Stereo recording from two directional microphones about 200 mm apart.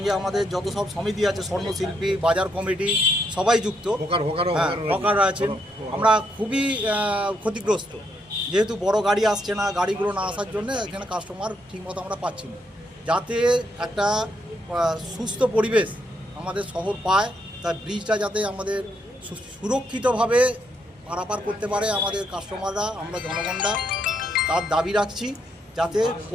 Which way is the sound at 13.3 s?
5° right (ahead or behind).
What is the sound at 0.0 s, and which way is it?
A man's voice, centre (ahead or behind).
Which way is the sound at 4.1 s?
30° right (ahead or behind).